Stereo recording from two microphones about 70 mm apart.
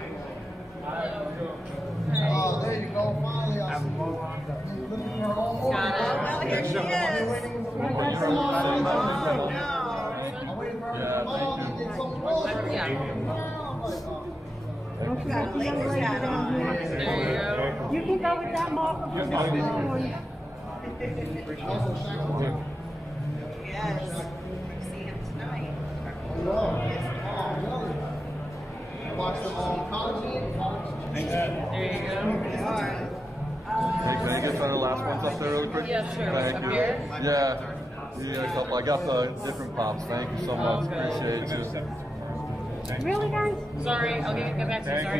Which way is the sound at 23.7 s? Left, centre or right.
Centre.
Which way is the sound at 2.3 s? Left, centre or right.
Left.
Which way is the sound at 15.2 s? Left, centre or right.
Centre.